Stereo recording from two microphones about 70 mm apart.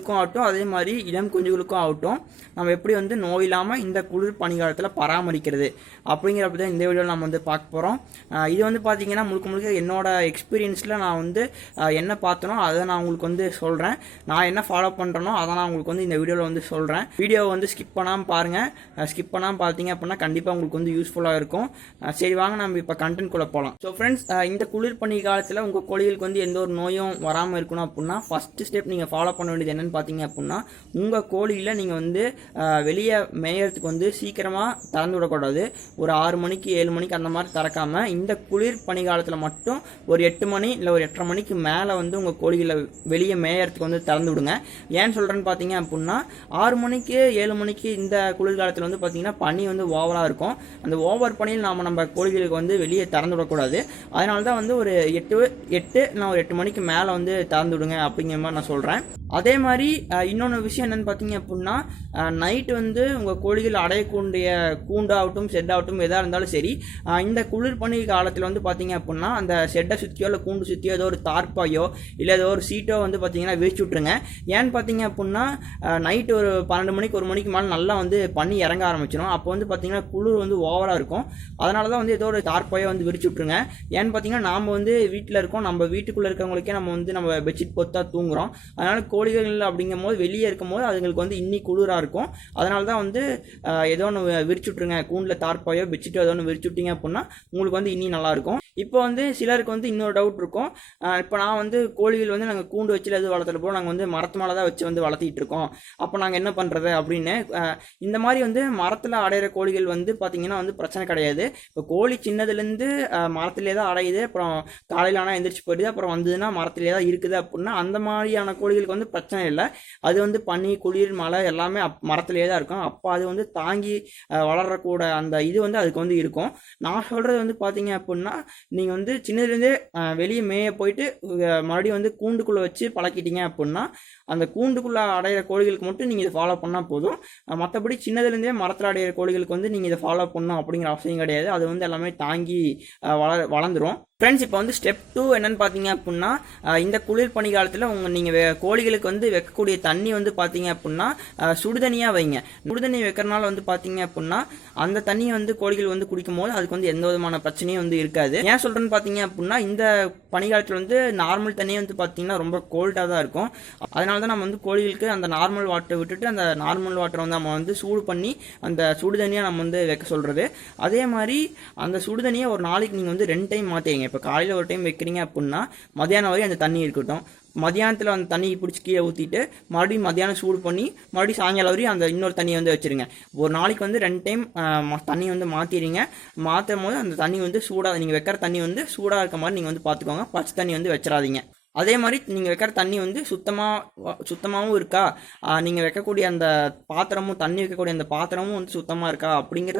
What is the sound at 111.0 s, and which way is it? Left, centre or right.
A man's voice, centre.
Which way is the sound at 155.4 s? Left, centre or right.
Centre.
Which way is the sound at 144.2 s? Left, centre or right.
Centre.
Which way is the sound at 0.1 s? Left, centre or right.
Centre.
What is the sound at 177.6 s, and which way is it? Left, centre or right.
Speech, left.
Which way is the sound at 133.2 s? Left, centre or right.
Left.